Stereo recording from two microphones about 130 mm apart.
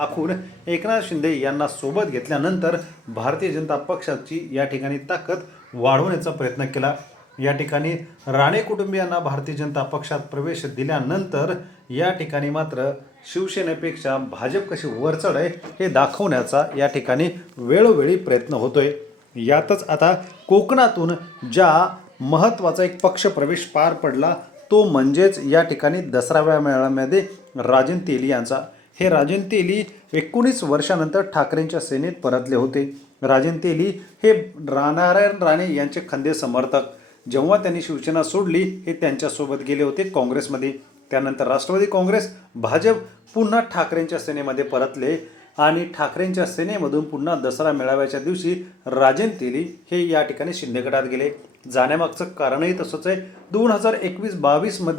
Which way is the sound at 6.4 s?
20° left (ahead or behind).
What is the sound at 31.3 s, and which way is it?
Speech, 20° left (ahead or behind).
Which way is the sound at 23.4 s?
90° left.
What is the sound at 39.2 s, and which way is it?
Speech, 35° left (ahead or behind).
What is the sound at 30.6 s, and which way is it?
Speech, 10° left (ahead or behind).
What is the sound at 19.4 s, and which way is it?
Speech, 55° left (ahead or behind).